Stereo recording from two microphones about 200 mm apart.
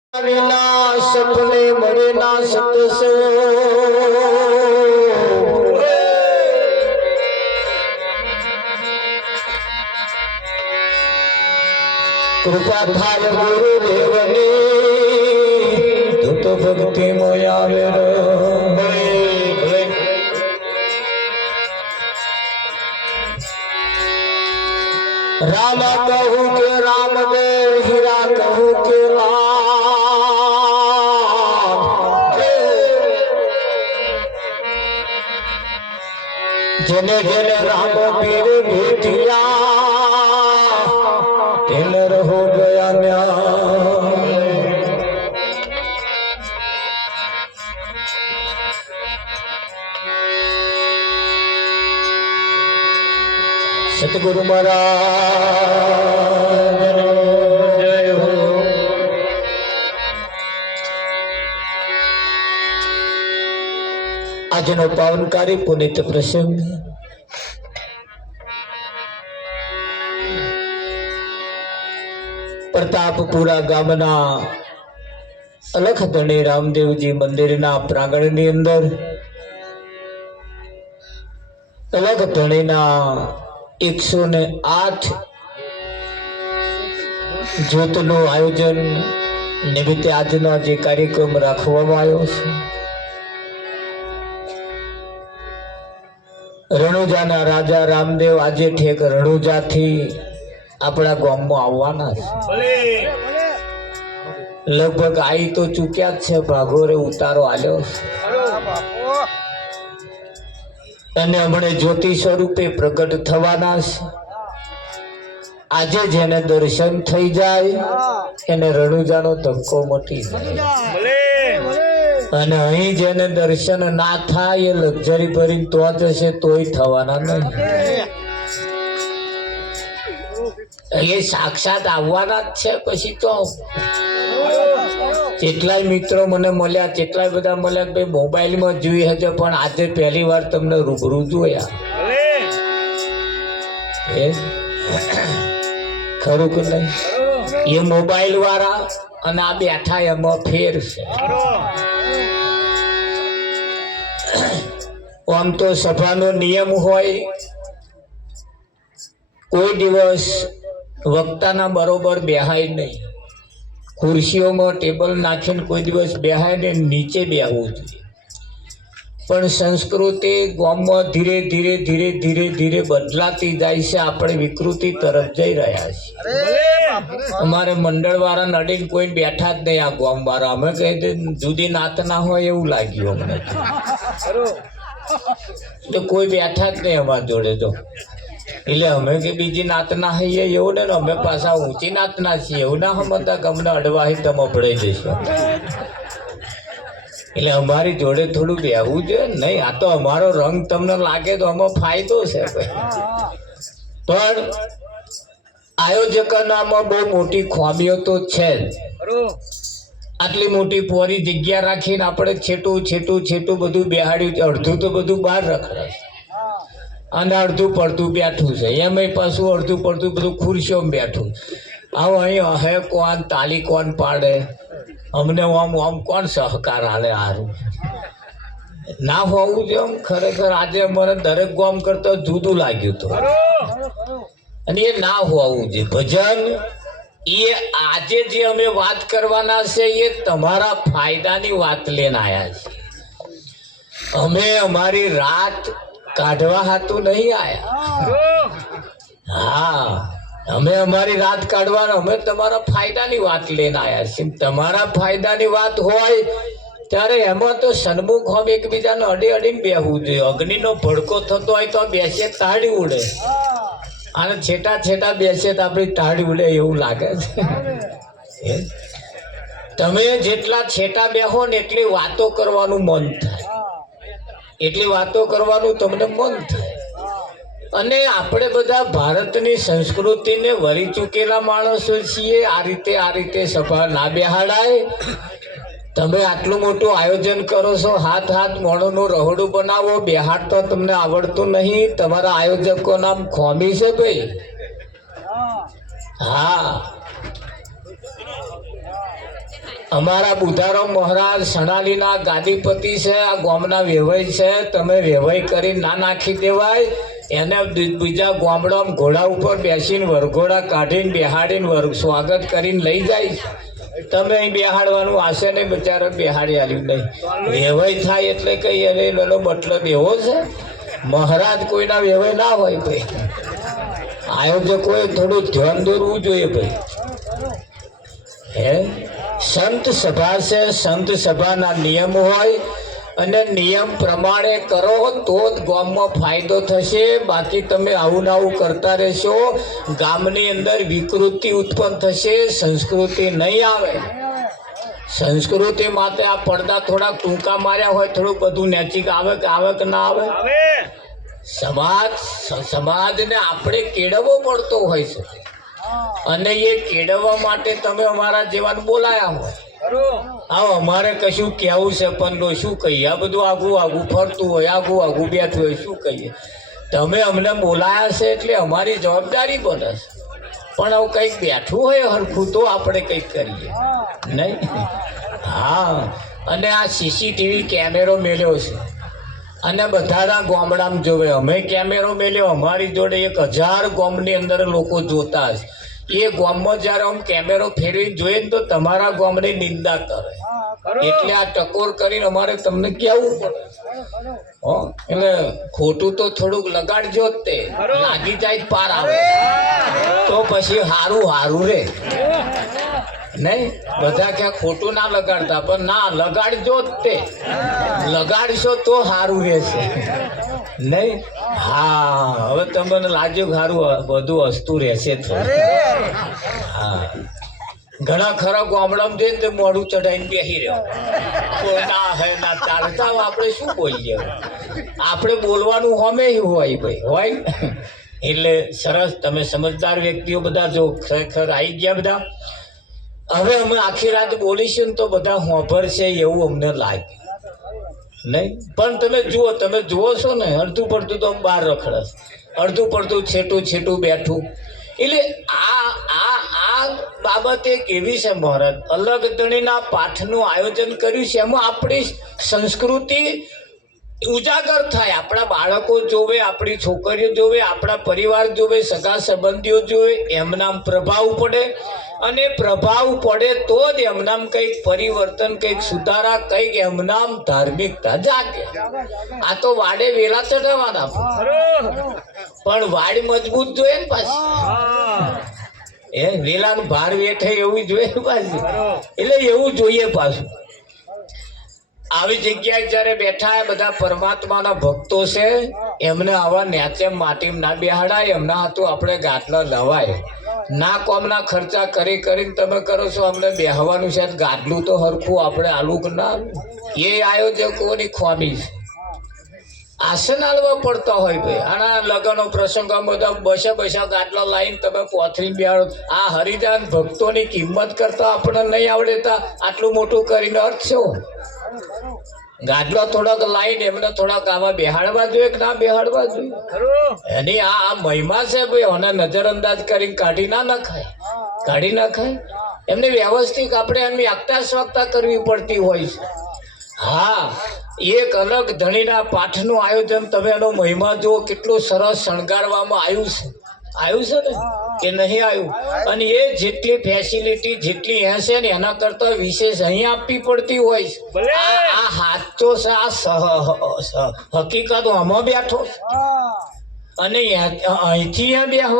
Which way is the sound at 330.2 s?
25° left (ahead or behind).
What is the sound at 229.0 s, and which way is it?
A man's voice, 25° left (ahead or behind).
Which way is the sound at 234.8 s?
25° left (ahead or behind).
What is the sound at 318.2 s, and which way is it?
Music, 25° left (ahead or behind).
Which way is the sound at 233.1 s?
45° right (ahead or behind).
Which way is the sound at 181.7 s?
25° left (ahead or behind).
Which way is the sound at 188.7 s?
25° left (ahead or behind).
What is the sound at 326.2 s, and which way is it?
A man's voice, 25° right (ahead or behind).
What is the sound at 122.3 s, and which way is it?
A man's voice, 25° left (ahead or behind).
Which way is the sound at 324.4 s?
25° left (ahead or behind).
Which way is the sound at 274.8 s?
25° left (ahead or behind).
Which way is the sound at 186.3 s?
25° left (ahead or behind).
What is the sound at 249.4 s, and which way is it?
A man's voice, 25° left (ahead or behind).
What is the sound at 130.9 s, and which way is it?
A man's voice, 20° left (ahead or behind).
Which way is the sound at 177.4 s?
25° left (ahead or behind).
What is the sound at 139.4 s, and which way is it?
A man's voice, 25° left (ahead or behind).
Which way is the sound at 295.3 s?
35° right (ahead or behind).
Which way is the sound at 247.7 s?
40° right (ahead or behind).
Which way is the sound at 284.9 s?
65° right (ahead or behind).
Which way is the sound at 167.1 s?
25° left (ahead or behind).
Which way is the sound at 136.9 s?
25° right (ahead or behind).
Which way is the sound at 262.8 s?
20° right (ahead or behind).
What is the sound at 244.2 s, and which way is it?
A man's voice, 25° left (ahead or behind).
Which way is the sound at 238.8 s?
25° left (ahead or behind).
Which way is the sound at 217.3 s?
25° right (ahead or behind).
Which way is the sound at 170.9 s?
25° left (ahead or behind).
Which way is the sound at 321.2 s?
25° left (ahead or behind).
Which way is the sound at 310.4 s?
25° left (ahead or behind).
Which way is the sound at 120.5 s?
35° right (ahead or behind).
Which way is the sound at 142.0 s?
45° right (ahead or behind).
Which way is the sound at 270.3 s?
25° left (ahead or behind).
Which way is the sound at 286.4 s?
25° left (ahead or behind).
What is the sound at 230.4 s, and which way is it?
A man's voice, 25° left (ahead or behind).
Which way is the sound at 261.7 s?
20° right (ahead or behind).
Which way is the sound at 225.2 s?
25° left (ahead or behind).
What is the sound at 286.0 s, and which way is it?
A man's voice, 25° left (ahead or behind).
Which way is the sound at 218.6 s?
25° left (ahead or behind).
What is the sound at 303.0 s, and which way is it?
A man's voice, 25° left (ahead or behind).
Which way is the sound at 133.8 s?
25° left (ahead or behind).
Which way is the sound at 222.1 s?
25° left (ahead or behind).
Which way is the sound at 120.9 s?
50° right (ahead or behind).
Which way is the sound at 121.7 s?
35° right (ahead or behind).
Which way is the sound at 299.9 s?
25° left (ahead or behind).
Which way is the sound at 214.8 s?
25° left (ahead or behind).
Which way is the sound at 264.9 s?
25° left (ahead or behind).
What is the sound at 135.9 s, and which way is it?
A man's voice, 25° left (ahead or behind).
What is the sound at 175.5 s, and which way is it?
Speech, 20° right (ahead or behind).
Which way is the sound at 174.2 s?
25° left (ahead or behind).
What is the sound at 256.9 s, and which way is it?
A man's voice, 25° left (ahead or behind).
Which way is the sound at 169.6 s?
25° left (ahead or behind).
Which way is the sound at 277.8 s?
25° left (ahead or behind).